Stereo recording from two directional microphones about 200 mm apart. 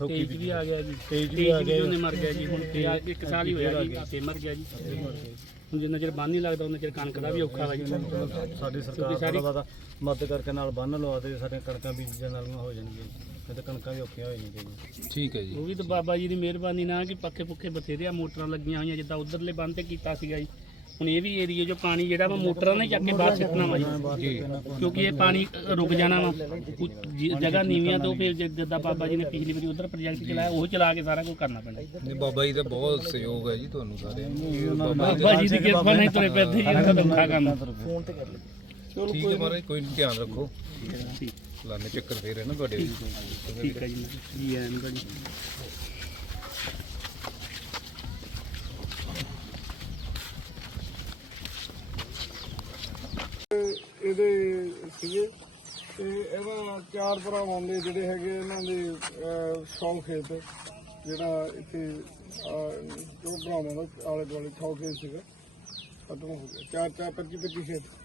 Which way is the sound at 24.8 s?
40° left (ahead or behind).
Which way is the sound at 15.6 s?
30° left (ahead or behind).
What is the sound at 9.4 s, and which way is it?
Speech, 10° left (ahead or behind).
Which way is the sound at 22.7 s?
30° left (ahead or behind).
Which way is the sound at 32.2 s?
25° right (ahead or behind).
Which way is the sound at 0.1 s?
25° left (ahead or behind).